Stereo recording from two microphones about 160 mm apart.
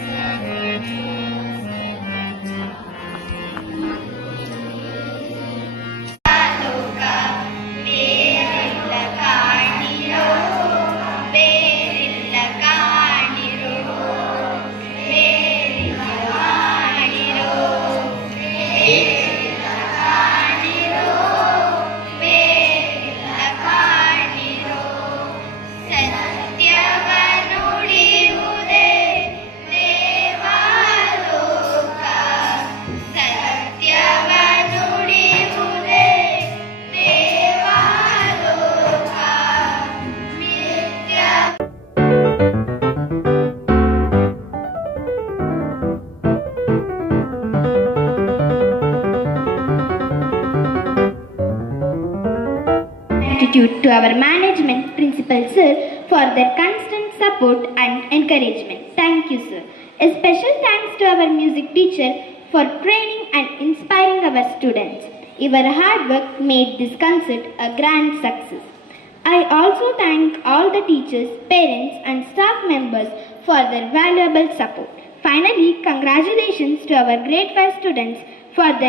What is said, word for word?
To our management, principal sir, for their constant support and encouragement. Thank you, sir. A special thanks to our music teacher for training and inspiring our students. Your hard work made this concert a grand success. I also thank all the teachers, parents and staff members for their valuable support. Finally, congratulations to our grade five students for their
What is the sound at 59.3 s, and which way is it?
A woman's voice, 60° left (ahead or behind).